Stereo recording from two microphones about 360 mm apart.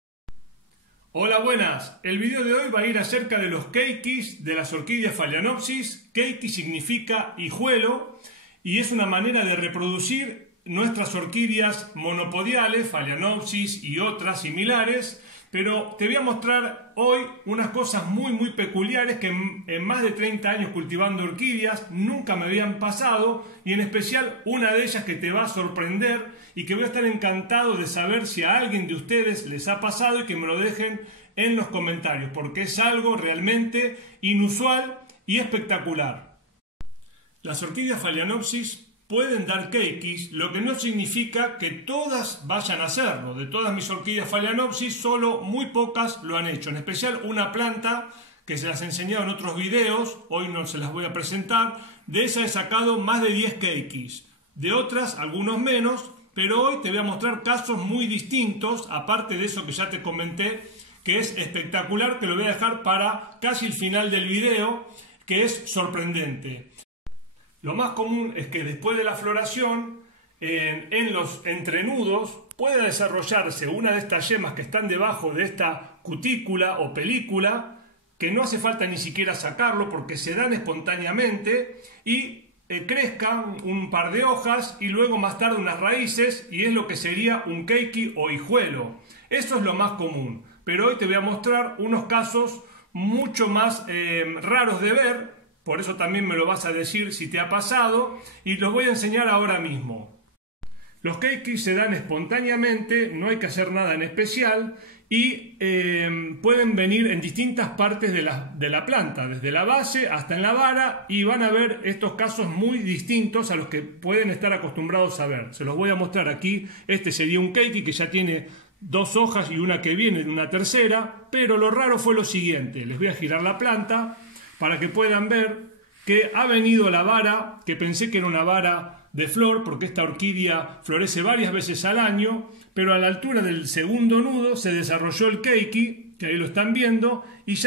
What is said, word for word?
Hola, buenas. El video de hoy va a ir acerca de los keikis de las orquídeas Phalaenopsis. Keiki significa hijuelo y es una manera de reproducir nuestras orquídeas monopodiales, Phalaenopsis y otras similares, pero te voy a mostrar hoy unas cosas muy muy peculiares que en, en más de treinta años cultivando orquídeas nunca me habían pasado, y en especial una de ellas que te va a sorprender y que voy a estar encantado de saber si a alguien de ustedes les ha pasado y que me lo dejen en los comentarios, porque es algo realmente inusual y espectacular. Las orquídeas Phalaenopsis pueden dar keikis, lo que no significa que todas vayan a hacerlo. De todas mis orquídeas Phalaenopsis, solo muy pocas lo han hecho. En especial una planta que se las he enseñado en otros videos, hoy no se las voy a presentar. De esa he sacado más de diez keikis. De otras, algunos menos, pero hoy te voy a mostrar casos muy distintos, aparte de eso que ya te comenté, que es espectacular, que lo voy a dejar para casi el final del video, que es sorprendente. Lo más común es que después de la floración, en, en los entrenudos, pueda desarrollarse una de estas yemas que están debajo de esta cutícula o película, que no hace falta ni siquiera sacarlo porque se dan espontáneamente, y eh, crezcan un par de hojas y luego más tarde unas raíces, y es lo que sería un keiki o hijuelo. Eso es lo más común, pero hoy te voy a mostrar unos casos mucho más eh, raros de ver. Por eso también me lo vas a decir si te ha pasado, y los voy a enseñar ahora mismo. Los keikis se dan espontáneamente, no hay que hacer nada en especial, y eh, pueden venir en distintas partes de la, de la planta, desde la base hasta en la vara, y van a ver estos casos muy distintos a los que pueden estar acostumbrados a ver. Se los voy a mostrar aquí. Este sería un keiki que ya tiene dos hojas y una que viene de una tercera, pero lo raro fue lo siguiente. Les voy a girar la planta para que puedan ver que ha venido la vara, que pensé que era una vara de flor, porque esta orquídea florece varias veces al año, pero a la altura del segundo nudo se desarrolló el keiki, que ahí lo están viendo, y ya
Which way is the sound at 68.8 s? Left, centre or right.
Right.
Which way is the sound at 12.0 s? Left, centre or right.
Right.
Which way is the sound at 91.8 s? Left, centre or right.
Right.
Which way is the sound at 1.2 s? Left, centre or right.
Right.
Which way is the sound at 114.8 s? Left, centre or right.
Right.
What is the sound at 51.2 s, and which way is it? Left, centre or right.
A man's voice, centre.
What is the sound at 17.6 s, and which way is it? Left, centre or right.
Speech, right.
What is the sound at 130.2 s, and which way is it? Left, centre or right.
Speech, centre.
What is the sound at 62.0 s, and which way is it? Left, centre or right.
A man's voice, centre.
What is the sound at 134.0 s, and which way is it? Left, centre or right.
Speech, right.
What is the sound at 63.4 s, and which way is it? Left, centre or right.
A man's voice, centre.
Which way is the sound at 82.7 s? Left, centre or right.
Right.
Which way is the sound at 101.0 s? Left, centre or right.
Right.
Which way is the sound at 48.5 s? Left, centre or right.
Centre.